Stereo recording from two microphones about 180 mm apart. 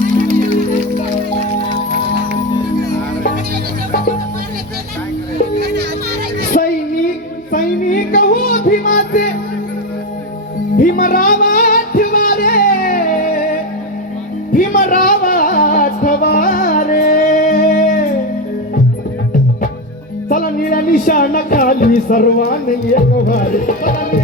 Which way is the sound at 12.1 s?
50° left (ahead or behind).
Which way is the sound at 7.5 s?
50° left (ahead or behind).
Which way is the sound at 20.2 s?
50° left (ahead or behind).